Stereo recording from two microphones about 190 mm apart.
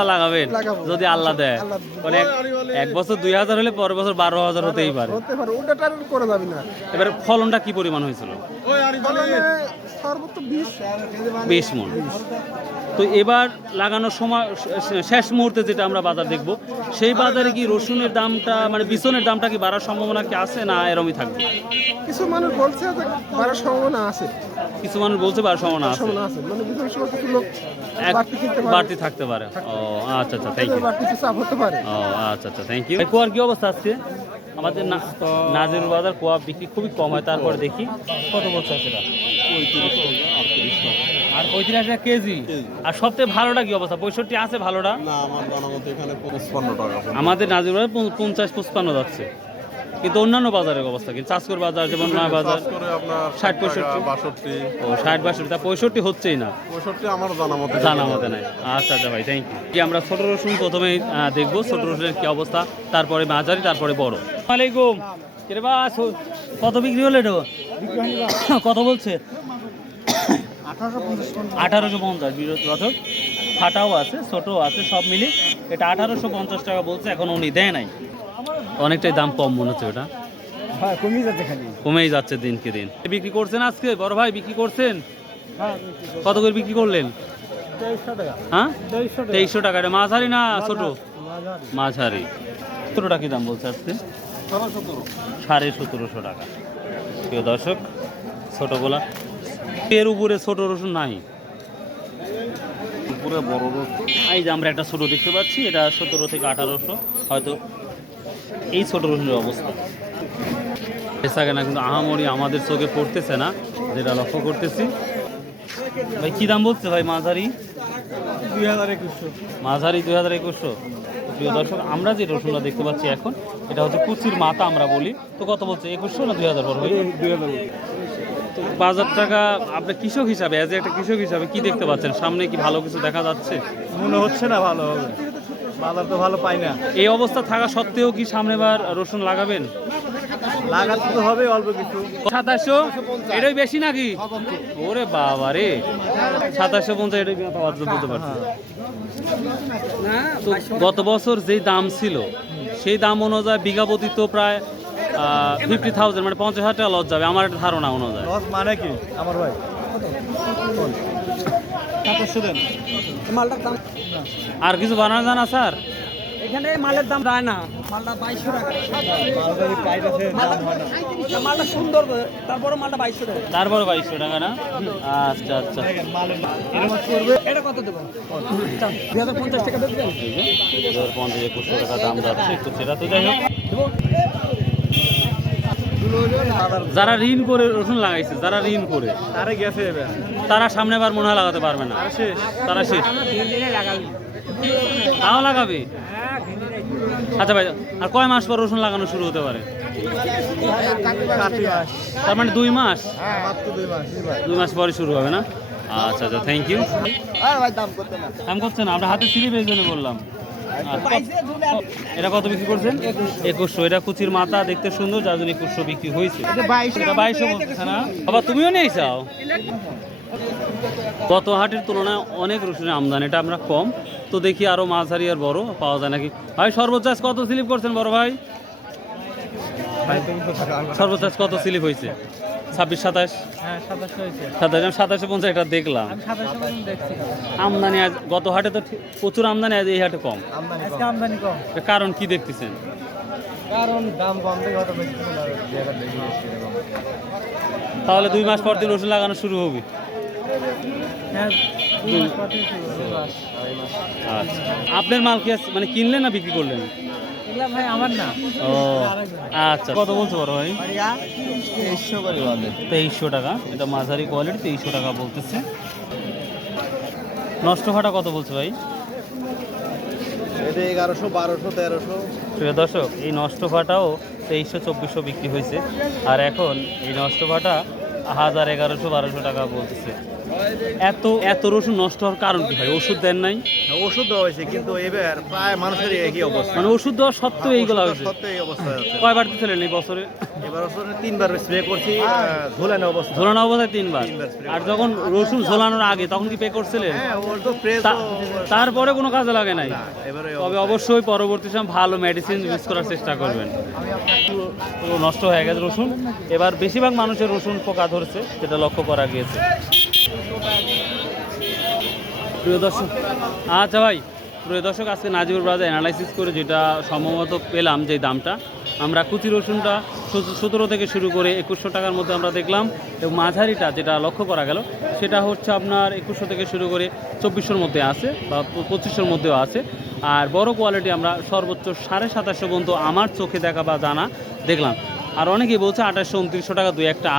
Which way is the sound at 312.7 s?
15° left (ahead or behind).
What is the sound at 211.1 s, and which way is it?
Speech, 35° left (ahead or behind).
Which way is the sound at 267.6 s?
5° left (ahead or behind).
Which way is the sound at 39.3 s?
35° left (ahead or behind).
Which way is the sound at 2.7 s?
Centre (ahead or behind).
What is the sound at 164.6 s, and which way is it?
Speech, centre (ahead or behind).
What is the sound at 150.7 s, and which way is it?
A man's voice, 5° left (ahead or behind).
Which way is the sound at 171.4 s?
10° left (ahead or behind).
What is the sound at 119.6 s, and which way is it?
Speech, centre (ahead or behind).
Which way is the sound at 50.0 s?
5° left (ahead or behind).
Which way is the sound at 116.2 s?
5° left (ahead or behind).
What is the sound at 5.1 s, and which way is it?
A man's voice, 10° right (ahead or behind).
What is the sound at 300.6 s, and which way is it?
Speech, 5° right (ahead or behind).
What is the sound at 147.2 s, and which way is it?
Speech, 15° right (ahead or behind).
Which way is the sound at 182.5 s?
5° left (ahead or behind).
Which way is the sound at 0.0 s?
Centre (ahead or behind).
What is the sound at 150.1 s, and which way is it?
Speech, 60° left (ahead or behind).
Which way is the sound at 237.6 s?
10° right (ahead or behind).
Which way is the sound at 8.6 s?
70° left (ahead or behind).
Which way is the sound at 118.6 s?
25° right (ahead or behind).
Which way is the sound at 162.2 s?
35° right (ahead or behind).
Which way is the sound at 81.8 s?
Centre (ahead or behind).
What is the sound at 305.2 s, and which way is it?
Speech, centre (ahead or behind).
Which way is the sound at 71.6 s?
Centre (ahead or behind).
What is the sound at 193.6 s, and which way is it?
A man's voice, 5° right (ahead or behind).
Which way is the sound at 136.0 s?
5° right (ahead or behind).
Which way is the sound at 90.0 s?
5° left (ahead or behind).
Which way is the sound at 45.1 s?
40° left (ahead or behind).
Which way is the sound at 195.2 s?
5° left (ahead or behind).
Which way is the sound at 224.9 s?
5° left (ahead or behind).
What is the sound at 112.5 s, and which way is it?
Speech, centre (ahead or behind).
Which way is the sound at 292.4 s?
5° right (ahead or behind).